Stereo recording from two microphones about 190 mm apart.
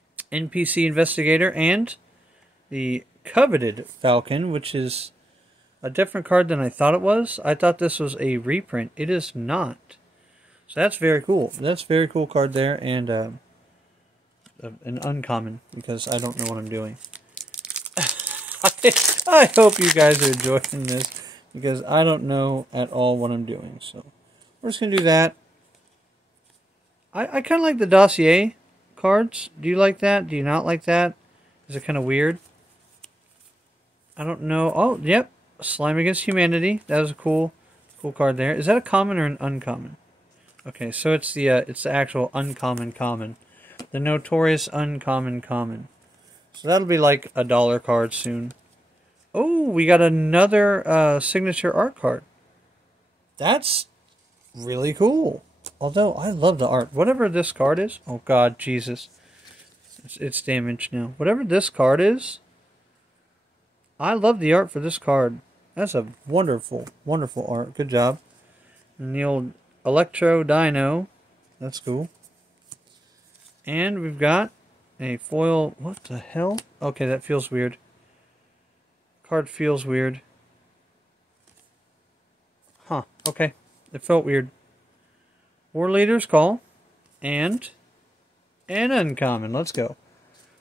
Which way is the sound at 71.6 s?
20° right (ahead or behind).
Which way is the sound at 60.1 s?
10° right (ahead or behind).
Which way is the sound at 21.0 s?
20° right (ahead or behind).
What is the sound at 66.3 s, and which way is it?
Speech, 30° right (ahead or behind).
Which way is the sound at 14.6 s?
10° left (ahead or behind).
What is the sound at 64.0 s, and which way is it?
Speech, 5° right (ahead or behind).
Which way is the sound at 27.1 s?
5° right (ahead or behind).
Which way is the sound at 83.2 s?
10° left (ahead or behind).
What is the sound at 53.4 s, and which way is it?
Speech, 25° right (ahead or behind).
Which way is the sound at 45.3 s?
10° right (ahead or behind).